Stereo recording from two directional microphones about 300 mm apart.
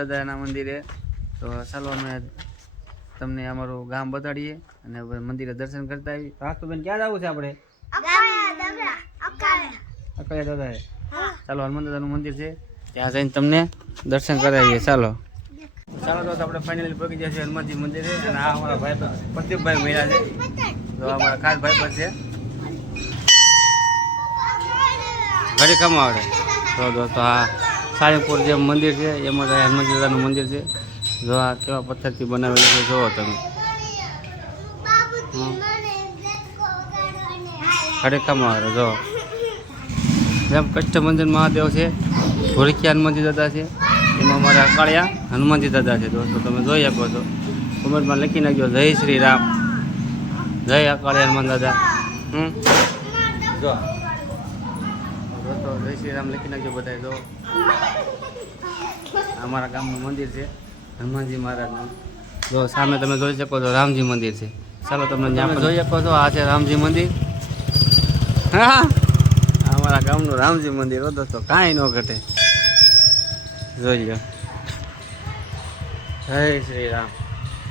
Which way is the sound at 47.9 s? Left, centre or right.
Centre.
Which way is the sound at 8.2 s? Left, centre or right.
Centre.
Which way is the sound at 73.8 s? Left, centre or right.
Centre.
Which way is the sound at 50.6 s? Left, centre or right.
Centre.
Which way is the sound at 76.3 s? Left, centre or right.
Centre.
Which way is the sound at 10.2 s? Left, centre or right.
Centre.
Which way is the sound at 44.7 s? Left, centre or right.
Centre.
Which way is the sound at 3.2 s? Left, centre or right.
Centre.